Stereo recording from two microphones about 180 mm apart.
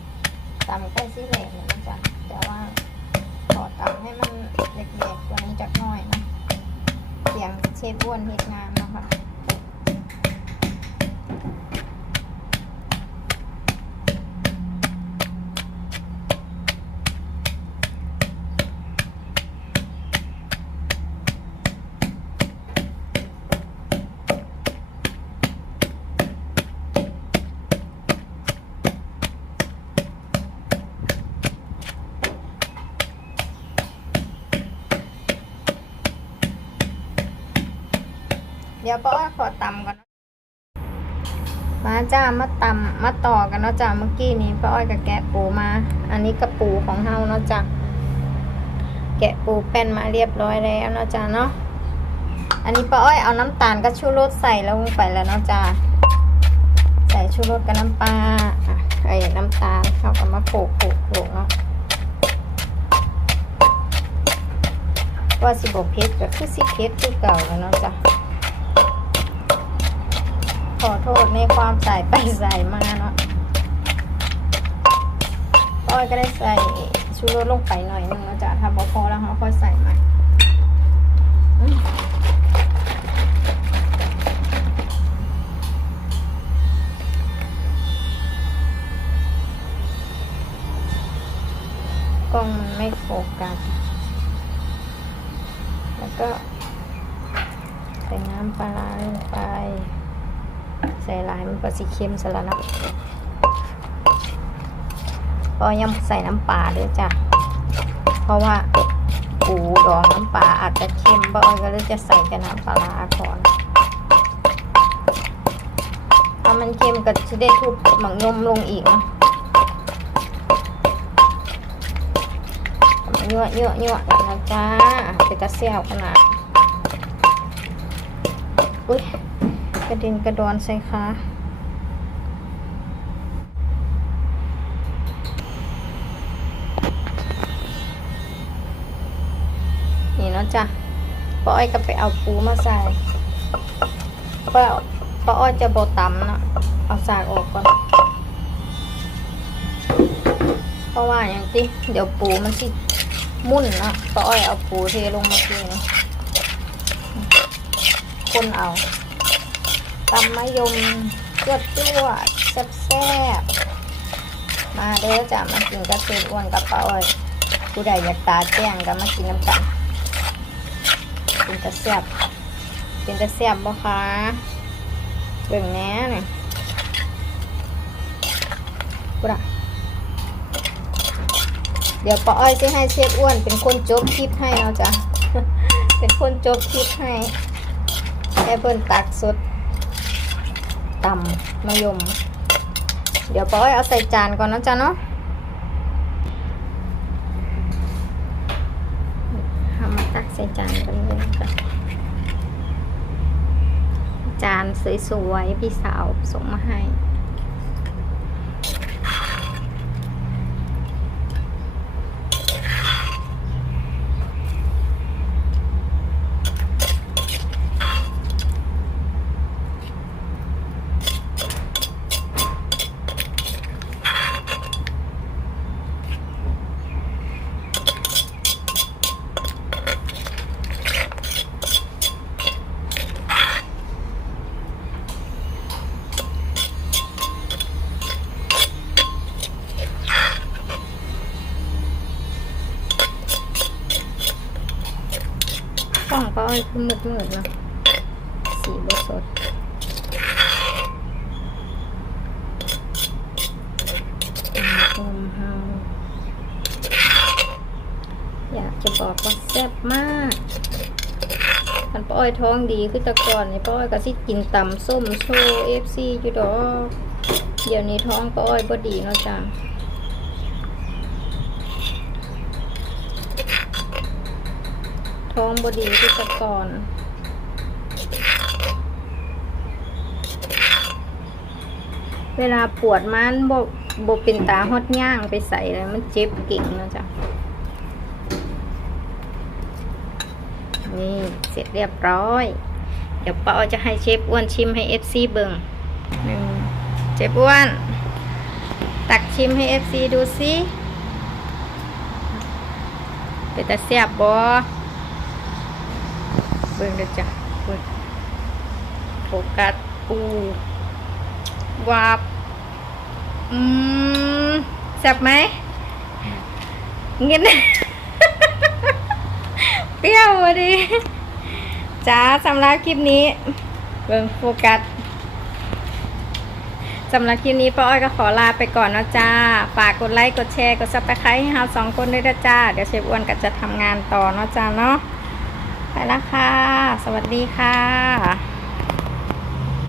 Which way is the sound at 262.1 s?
30° left (ahead or behind).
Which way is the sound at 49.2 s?
Centre (ahead or behind).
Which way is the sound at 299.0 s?
5° left (ahead or behind).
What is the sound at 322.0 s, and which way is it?
A woman's voice, 10° left (ahead or behind).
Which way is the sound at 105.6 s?
Centre (ahead or behind).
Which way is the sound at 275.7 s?
10° left (ahead or behind).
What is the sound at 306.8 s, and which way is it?
Speech, centre (ahead or behind).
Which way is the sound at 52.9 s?
Centre (ahead or behind).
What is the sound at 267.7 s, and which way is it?
Speech, 25° left (ahead or behind).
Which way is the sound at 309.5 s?
5° left (ahead or behind).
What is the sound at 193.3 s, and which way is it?
A woman's voice, 10° left (ahead or behind).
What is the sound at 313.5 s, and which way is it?
Speech, 10° left (ahead or behind).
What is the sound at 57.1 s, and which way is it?
A woman's voice, 5° left (ahead or behind).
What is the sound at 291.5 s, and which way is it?
A woman's voice, 5° left (ahead or behind).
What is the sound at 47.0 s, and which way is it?
A woman's voice, centre (ahead or behind).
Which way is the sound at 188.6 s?
20° left (ahead or behind).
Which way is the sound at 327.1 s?
5° left (ahead or behind).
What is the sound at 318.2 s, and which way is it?
Snicker, 10° left (ahead or behind).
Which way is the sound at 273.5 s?
10° left (ahead or behind).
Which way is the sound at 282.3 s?
10° left (ahead or behind).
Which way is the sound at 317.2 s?
10° left (ahead or behind).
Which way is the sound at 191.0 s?
25° left (ahead or behind).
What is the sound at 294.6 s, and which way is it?
Speech, centre (ahead or behind).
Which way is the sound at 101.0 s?
5° right (ahead or behind).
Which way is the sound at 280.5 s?
5° left (ahead or behind).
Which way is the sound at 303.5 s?
5° left (ahead or behind).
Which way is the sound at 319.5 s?
10° left (ahead or behind).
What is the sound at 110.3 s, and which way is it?
A woman's voice, centre (ahead or behind).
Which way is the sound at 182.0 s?
20° left (ahead or behind).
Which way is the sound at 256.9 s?
5° left (ahead or behind).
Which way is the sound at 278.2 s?
5° left (ahead or behind).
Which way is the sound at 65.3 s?
5° left (ahead or behind).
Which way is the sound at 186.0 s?
15° left (ahead or behind).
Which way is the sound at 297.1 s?
Centre (ahead or behind).